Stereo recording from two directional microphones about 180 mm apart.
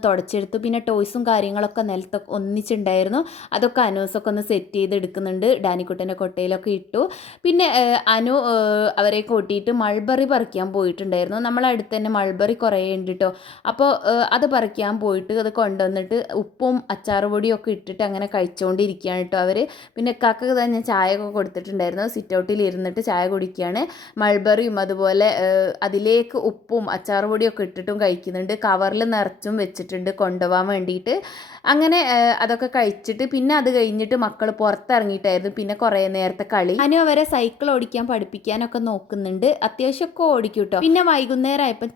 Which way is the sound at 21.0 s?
20° left (ahead or behind).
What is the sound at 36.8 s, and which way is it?
A woman's voice, 40° left (ahead or behind).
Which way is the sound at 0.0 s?
35° left (ahead or behind).